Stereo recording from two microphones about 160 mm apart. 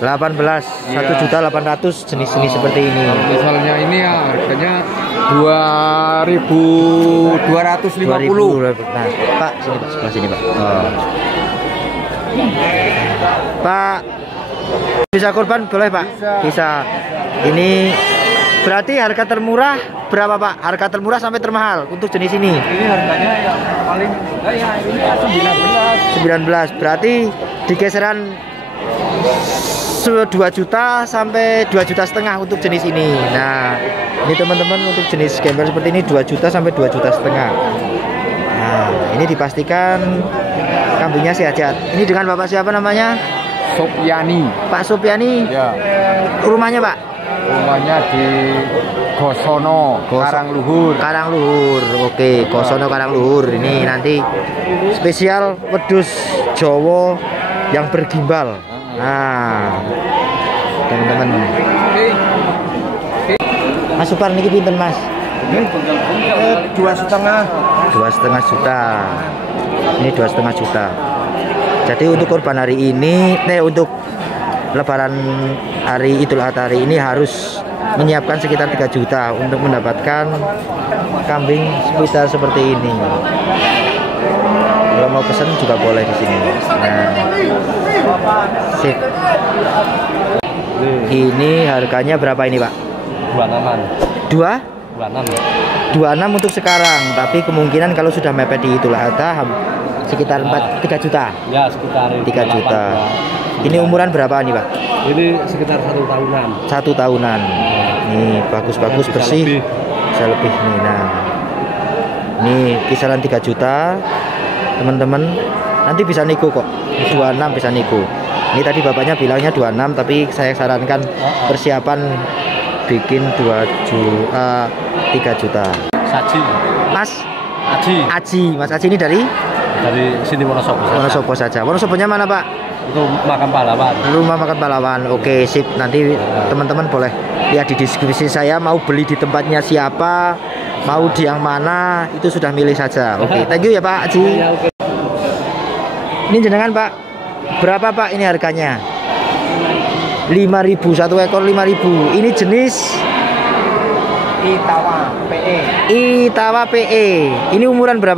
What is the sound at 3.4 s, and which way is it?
Speech, 60° left (ahead or behind).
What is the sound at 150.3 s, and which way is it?
A man's voice, 5° left (ahead or behind).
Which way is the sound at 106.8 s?
5° left (ahead or behind).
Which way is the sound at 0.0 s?
10° left (ahead or behind).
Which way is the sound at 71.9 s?
Centre (ahead or behind).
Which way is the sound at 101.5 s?
45° right (ahead or behind).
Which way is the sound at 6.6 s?
Centre (ahead or behind).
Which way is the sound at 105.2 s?
55° right (ahead or behind).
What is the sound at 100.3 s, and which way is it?
A man's voice, 5° right (ahead or behind).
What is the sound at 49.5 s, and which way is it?
Speech, 10° right (ahead or behind).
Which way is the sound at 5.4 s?
30° left (ahead or behind).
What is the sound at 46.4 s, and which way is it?
Speech, centre (ahead or behind).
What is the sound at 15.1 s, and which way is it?
A man's voice, 5° left (ahead or behind).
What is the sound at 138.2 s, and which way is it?
A man's voice, 5° right (ahead or behind).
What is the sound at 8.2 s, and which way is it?
Speech, centre (ahead or behind).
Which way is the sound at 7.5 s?
15° right (ahead or behind).